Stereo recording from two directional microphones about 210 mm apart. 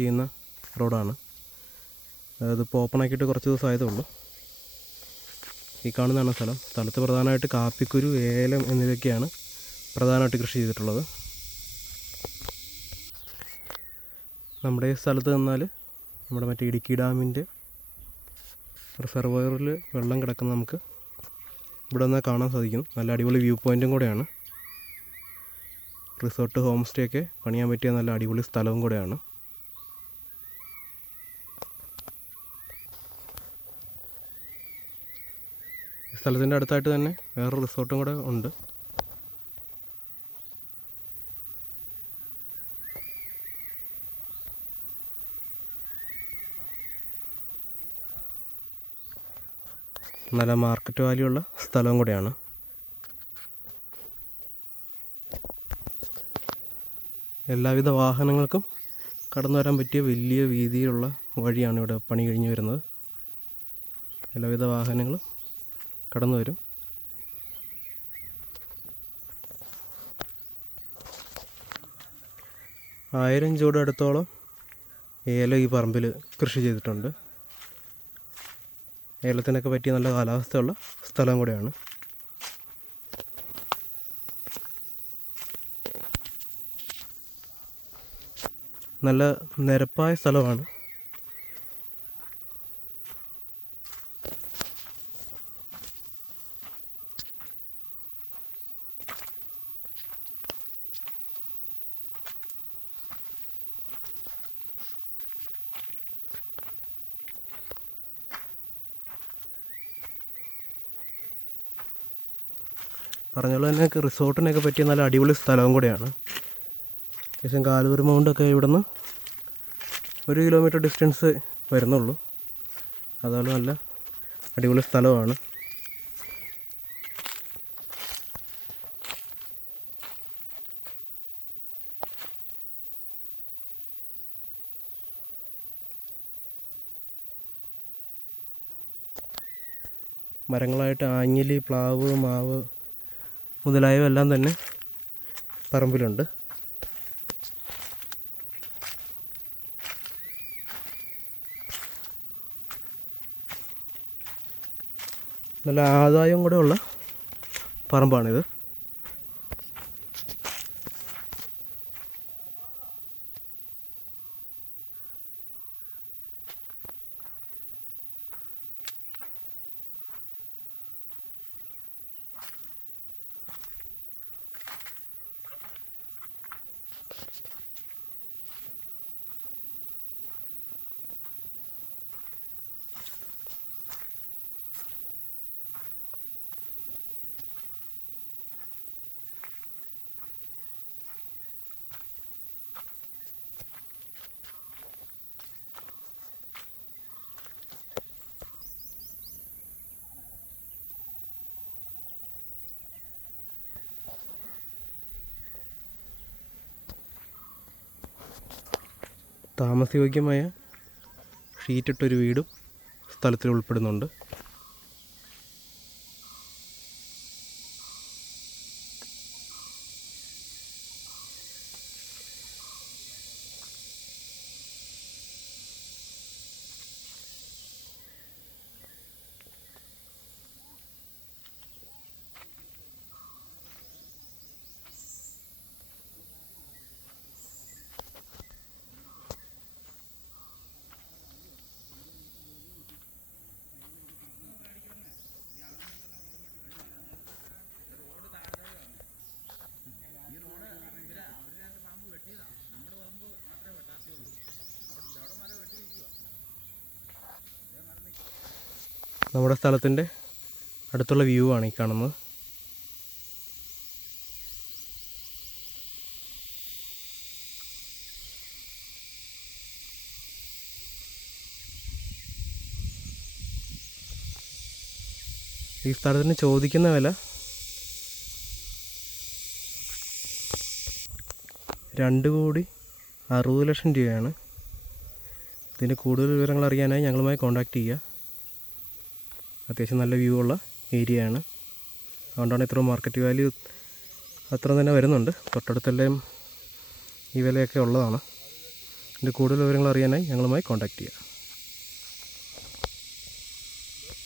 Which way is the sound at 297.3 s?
Centre (ahead or behind).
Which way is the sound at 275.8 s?
Centre (ahead or behind).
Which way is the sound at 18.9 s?
5° right (ahead or behind).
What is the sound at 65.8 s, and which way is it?
Insect, 5° right (ahead or behind).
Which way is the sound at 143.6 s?
5° left (ahead or behind).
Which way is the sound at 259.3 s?
Centre (ahead or behind).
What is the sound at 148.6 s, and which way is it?
Walk, 5° right (ahead or behind).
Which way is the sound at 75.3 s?
Centre (ahead or behind).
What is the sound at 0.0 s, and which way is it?
Speech, 10° right (ahead or behind).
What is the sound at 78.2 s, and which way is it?
Walk, centre (ahead or behind).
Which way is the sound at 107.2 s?
Centre (ahead or behind).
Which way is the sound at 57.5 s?
Centre (ahead or behind).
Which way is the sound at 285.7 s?
5° left (ahead or behind).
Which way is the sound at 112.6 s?
5° right (ahead or behind).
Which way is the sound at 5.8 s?
Centre (ahead or behind).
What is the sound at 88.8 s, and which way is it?
Speech, centre (ahead or behind).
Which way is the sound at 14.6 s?
5° right (ahead or behind).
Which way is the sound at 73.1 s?
Centre (ahead or behind).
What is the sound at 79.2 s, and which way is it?
Speech, 5° right (ahead or behind).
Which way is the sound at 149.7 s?
5° right (ahead or behind).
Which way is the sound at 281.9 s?
Centre (ahead or behind).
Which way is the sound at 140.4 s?
Centre (ahead or behind).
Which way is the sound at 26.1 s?
Centre (ahead or behind).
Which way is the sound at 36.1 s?
5° left (ahead or behind).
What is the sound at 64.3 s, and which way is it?
Speech, 5° right (ahead or behind).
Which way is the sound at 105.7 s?
Centre (ahead or behind).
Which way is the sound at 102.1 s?
Centre (ahead or behind).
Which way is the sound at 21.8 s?
Centre (ahead or behind).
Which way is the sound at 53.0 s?
45° right (ahead or behind).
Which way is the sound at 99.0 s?
Centre (ahead or behind).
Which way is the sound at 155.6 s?
5° left (ahead or behind).